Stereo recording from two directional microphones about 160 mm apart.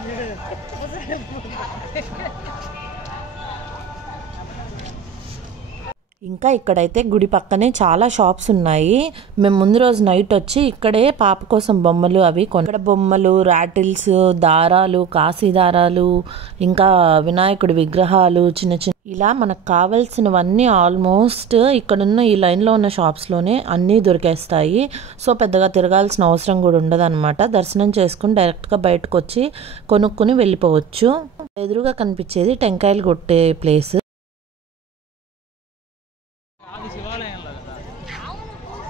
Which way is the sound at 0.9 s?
55° left (ahead or behind).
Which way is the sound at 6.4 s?
50° right (ahead or behind).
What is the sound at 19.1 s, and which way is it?
Speech, 50° right (ahead or behind).